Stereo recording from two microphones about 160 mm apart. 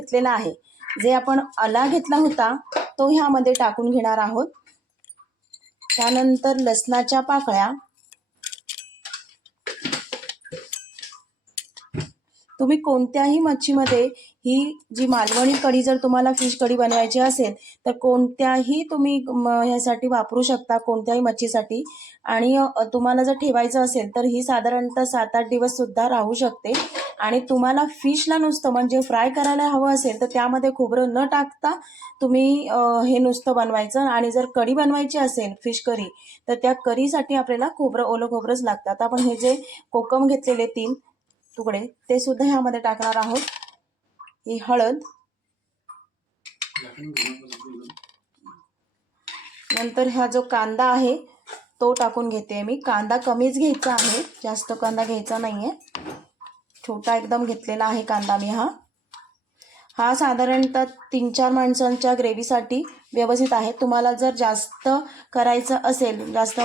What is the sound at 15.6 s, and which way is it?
A woman's voice, 15° right (ahead or behind).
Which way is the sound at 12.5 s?
15° right (ahead or behind).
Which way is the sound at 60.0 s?
20° right (ahead or behind).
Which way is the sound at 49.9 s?
25° right (ahead or behind).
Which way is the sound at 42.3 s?
20° right (ahead or behind).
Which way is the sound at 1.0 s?
15° right (ahead or behind).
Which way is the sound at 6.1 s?
30° right (ahead or behind).